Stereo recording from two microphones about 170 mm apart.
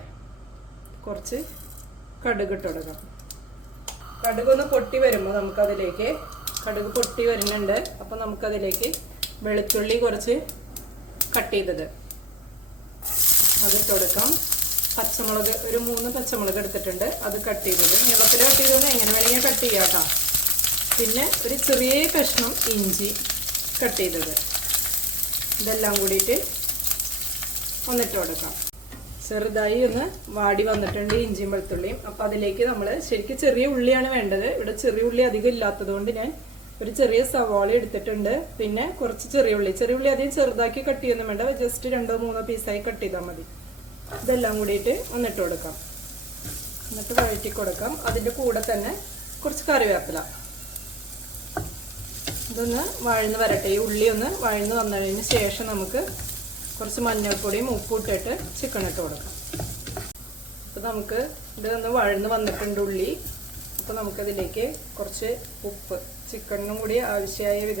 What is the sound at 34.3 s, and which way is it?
A woman's voice, 45° right (ahead or behind).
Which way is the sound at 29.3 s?
40° right (ahead or behind).